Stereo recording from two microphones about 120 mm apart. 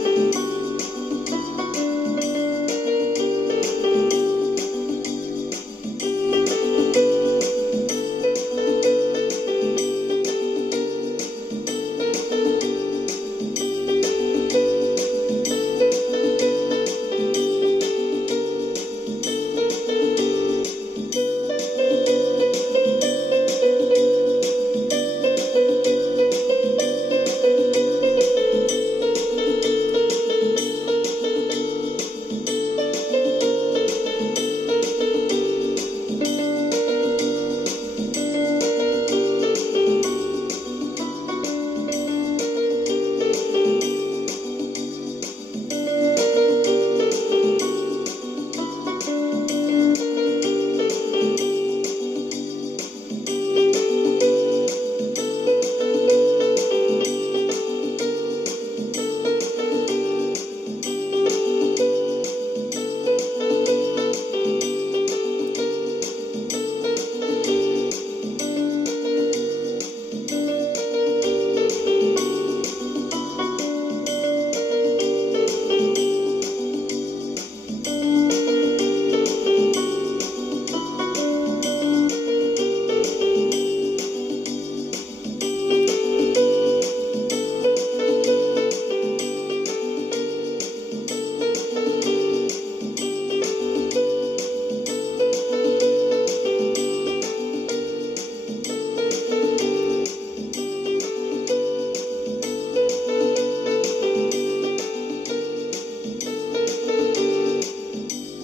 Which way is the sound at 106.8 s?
25° left (ahead or behind).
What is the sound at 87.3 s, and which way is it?
Music, 25° left (ahead or behind).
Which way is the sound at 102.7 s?
25° left (ahead or behind).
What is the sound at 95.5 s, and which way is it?
Music, 25° left (ahead or behind).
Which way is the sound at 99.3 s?
30° left (ahead or behind).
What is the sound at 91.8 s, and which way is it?
Music, 30° left (ahead or behind).